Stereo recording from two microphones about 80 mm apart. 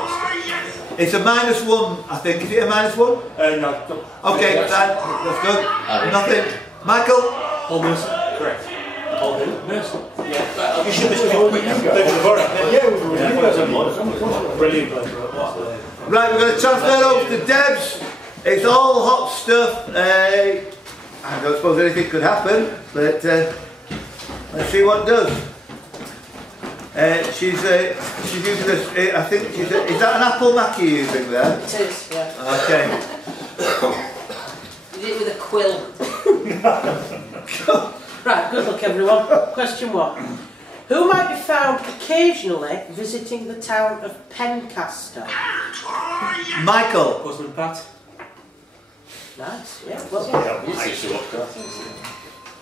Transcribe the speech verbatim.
Oh, yes. It's a minus one, I think. Is it a minus one? Uh, no. Okay, yes. that, that's good. Uh, Nothing. Michael? Paul Mercer. Correct. Paul who? Mercer. Yeah. You should be quick. Yeah, brilliant. Right, we're going to transfer over to Debs. It's all hot stuff. Uh, I don't suppose anything could happen, but uh, let's see what does. Uh, she's uh, she's using this. Uh, I think she's. A, is that an apple mac you're using there? It is. Yeah. Okay. You did it with a quill. Right. Good luck, everyone. Question one: who might be found occasionally visiting the town of Pencaster? Michael. Husband Pat. Nice. Yeah. Well, yeah.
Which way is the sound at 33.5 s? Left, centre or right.
Centre.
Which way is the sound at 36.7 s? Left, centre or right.
Centre.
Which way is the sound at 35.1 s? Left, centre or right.
Centre.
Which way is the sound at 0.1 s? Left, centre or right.
Centre.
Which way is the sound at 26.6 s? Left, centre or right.
Centre.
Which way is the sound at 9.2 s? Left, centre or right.
Centre.